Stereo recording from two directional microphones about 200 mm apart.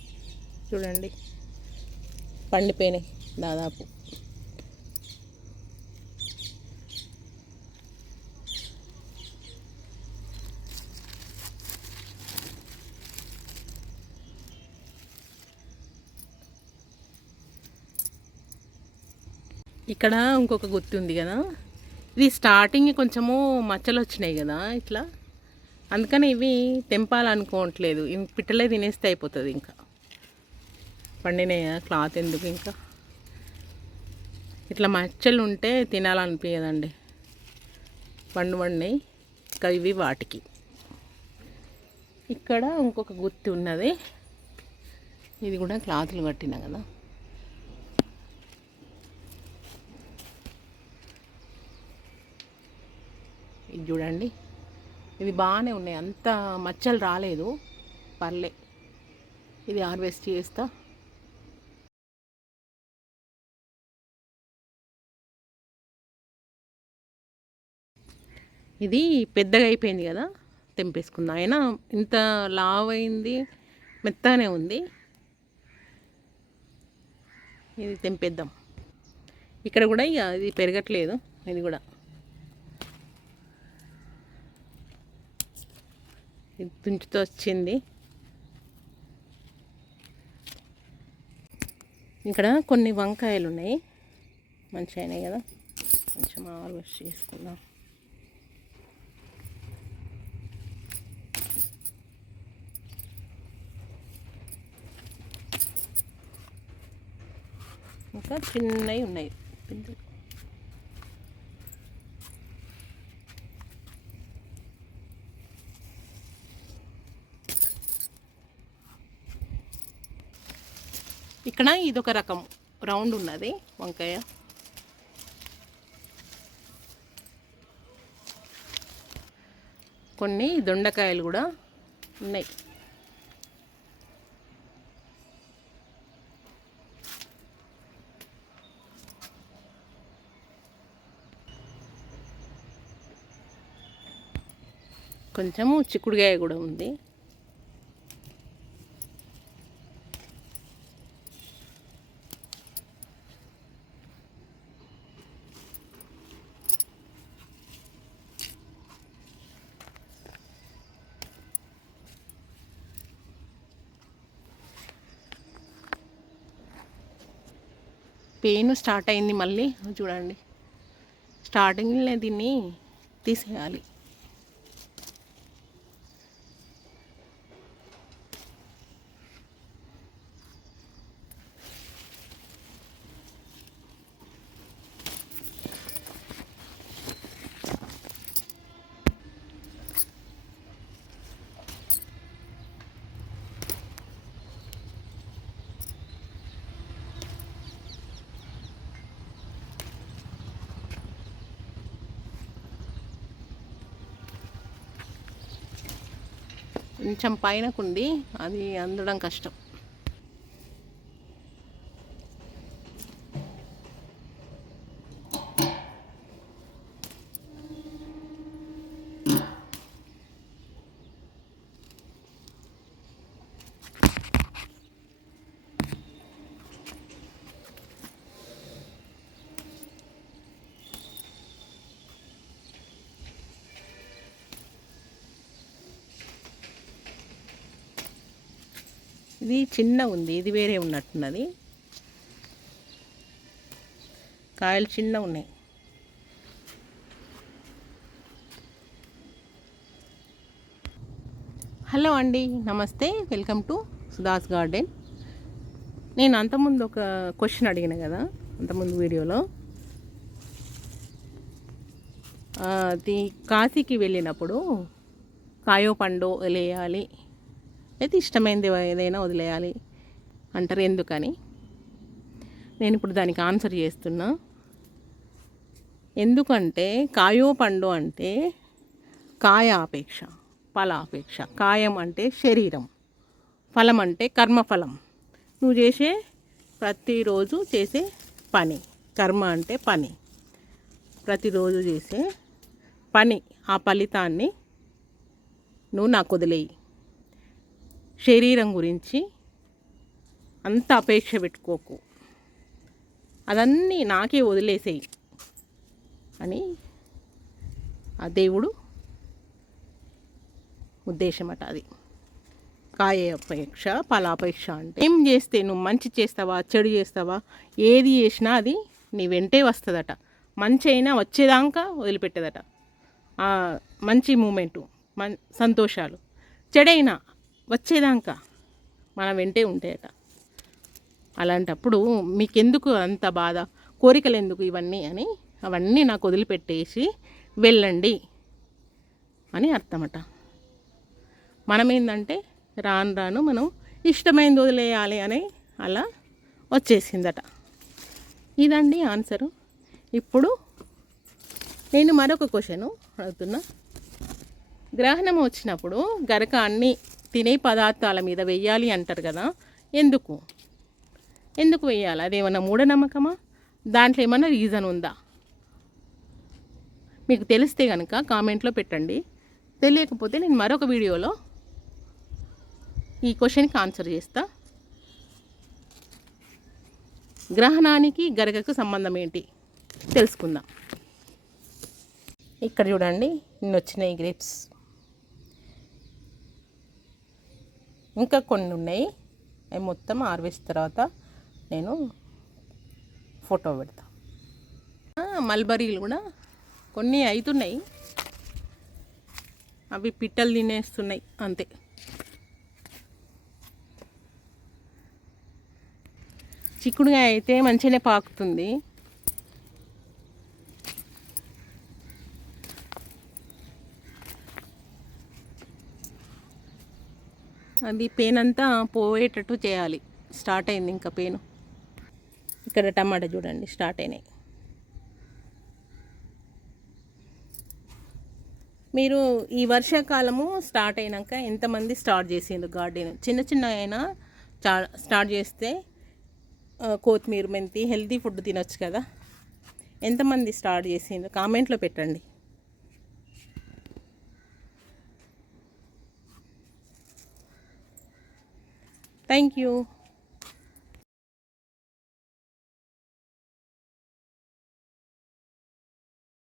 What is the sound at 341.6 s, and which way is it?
Speech, centre (ahead or behind).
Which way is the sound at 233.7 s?
55° left (ahead or behind).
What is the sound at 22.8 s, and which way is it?
A woman's voice, centre (ahead or behind).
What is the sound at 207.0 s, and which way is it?
Speech, centre (ahead or behind).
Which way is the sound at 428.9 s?
5° right (ahead or behind).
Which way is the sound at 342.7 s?
5° right (ahead or behind).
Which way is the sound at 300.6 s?
5° left (ahead or behind).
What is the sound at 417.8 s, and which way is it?
Speech, 5° left (ahead or behind).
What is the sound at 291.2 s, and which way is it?
Speech, 5° left (ahead or behind).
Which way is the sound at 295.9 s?
5° right (ahead or behind).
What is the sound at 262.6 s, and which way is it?
A woman's voice, 5° right (ahead or behind).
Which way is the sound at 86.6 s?
Centre (ahead or behind).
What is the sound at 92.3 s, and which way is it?
A woman's voice, centre (ahead or behind).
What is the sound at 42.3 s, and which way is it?
Speech, 15° left (ahead or behind).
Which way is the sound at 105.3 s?
25° right (ahead or behind).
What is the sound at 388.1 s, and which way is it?
Speech, 5° right (ahead or behind).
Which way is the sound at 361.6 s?
5° left (ahead or behind).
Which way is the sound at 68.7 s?
Centre (ahead or behind).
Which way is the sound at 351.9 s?
15° right (ahead or behind).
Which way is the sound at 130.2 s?
15° left (ahead or behind).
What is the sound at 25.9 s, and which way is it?
A woman's voice, centre (ahead or behind).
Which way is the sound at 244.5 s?
10° left (ahead or behind).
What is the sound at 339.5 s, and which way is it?
Speech, 5° left (ahead or behind).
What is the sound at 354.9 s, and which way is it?
Speech, centre (ahead or behind).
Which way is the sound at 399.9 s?
5° right (ahead or behind).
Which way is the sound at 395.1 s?
Centre (ahead or behind).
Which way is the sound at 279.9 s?
5° left (ahead or behind).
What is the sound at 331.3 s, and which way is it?
Speech, centre (ahead or behind).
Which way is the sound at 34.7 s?
5° right (ahead or behind).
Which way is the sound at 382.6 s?
5° right (ahead or behind).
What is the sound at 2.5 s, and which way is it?
A woman's voice, 20° right (ahead or behind).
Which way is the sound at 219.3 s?
40° left (ahead or behind).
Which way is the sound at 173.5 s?
10° right (ahead or behind).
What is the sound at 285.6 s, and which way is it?
A woman's voice, 10° left (ahead or behind).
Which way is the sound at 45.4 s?
Centre (ahead or behind).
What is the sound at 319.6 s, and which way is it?
Speech, centre (ahead or behind).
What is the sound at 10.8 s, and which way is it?
Crushing, 20° left (ahead or behind).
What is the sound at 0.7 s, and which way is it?
Speech, centre (ahead or behind).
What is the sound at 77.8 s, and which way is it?
A woman's voice, 10° left (ahead or behind).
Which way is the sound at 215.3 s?
45° left (ahead or behind).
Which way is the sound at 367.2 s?
Centre (ahead or behind).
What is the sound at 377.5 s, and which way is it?
Speech, 10° right (ahead or behind).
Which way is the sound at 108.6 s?
5° left (ahead or behind).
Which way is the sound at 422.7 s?
5° right (ahead or behind).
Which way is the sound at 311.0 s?
10° right (ahead or behind).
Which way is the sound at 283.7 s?
Centre (ahead or behind).